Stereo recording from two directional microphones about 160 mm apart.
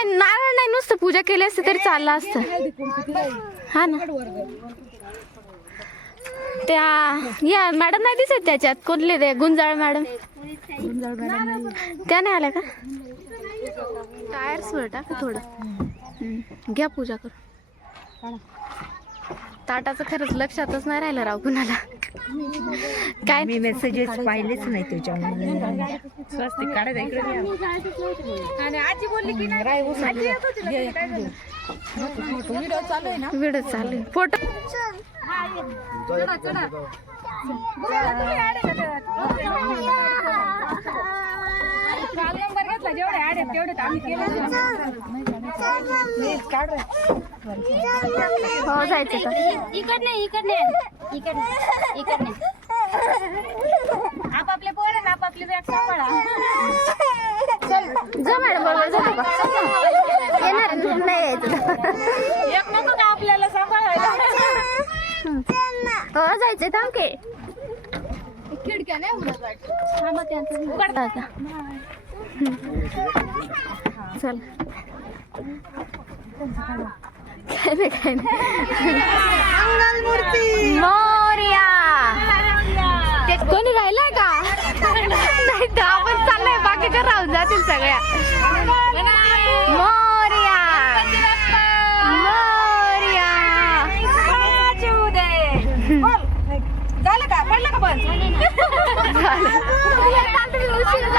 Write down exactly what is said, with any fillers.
नारळ नाही, नुसतं पूजा केली असते तरी चाललं असतं. हा ना, त्या या मॅडम नाही दिसत त्याच्यात. कोणले ते गुंजाळ मॅडम, त्या नाही आल्या का? टायर्स वर टाका थोडं. घ्या पूजा करू. ताटाचं खरंच लक्षातच नाही राहिलं राव कुणाला. काय मी मेसेजेस पाहिलेच नाही त्याच्यामुळे. स्वस्तिक काढायचं इकडे. आणि आजी बोलली की नाही, व्हिडिओ चालू आहे ना, व्हिडिओ चालू आहे. फोटो काल नंबर घेतला, जेवढे ऍड आहेत तेवढे आम्ही केले. हो जायचं का? इकडे इकडे इकडे इकडे आपापले पोरं ना आपापली बॅग सांभाळा. जा मॅडम बरोबर जातो का? येणार नाही यायचं. एक नको का आपल्याला सांभाळायला? हो जायचंय. थांब के खिडक्या नाही उघडत वाटतं. उघडता आता. चल काय नाही काय नाही. मंगलमूर्ती मोरया. ते कोणी राहिलाय का? नाही तर आपण चाललंय, बाकीच्या राहून जातील सगळ्या. मोरया मोरया. झालं का? पडलं का पण?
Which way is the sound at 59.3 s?
30° right (ahead or behind).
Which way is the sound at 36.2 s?
20° left (ahead or behind).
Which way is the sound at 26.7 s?
90° left.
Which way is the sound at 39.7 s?
20° left (ahead or behind).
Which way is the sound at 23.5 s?
90° left.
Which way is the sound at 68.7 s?
50° right (ahead or behind).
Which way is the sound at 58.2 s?
20° left (ahead or behind).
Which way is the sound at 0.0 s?
30° left (ahead or behind).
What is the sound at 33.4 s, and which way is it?
Speech, centre (ahead or behind).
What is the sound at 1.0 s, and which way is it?
A woman's voice, 25° left (ahead or behind).